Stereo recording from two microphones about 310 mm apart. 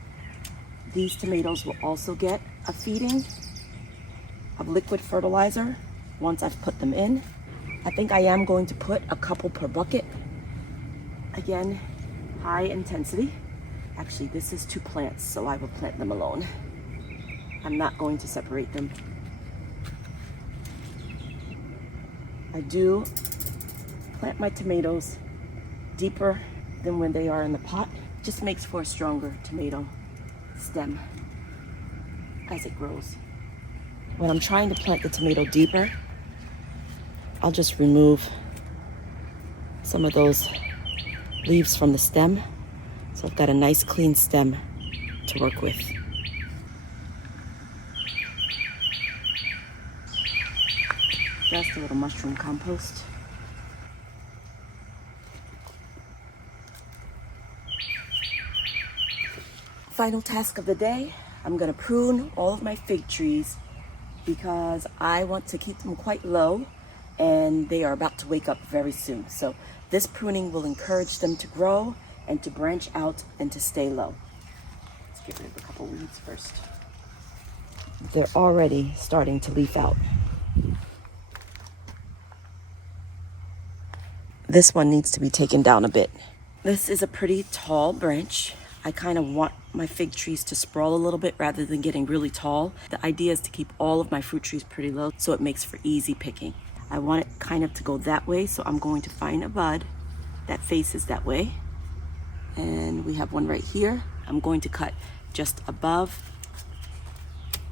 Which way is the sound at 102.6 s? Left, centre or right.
Centre.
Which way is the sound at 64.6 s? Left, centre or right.
Centre.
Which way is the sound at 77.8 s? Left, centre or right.
Centre.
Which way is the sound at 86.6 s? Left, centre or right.
Centre.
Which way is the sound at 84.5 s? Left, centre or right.
Centre.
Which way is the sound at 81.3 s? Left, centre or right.
Centre.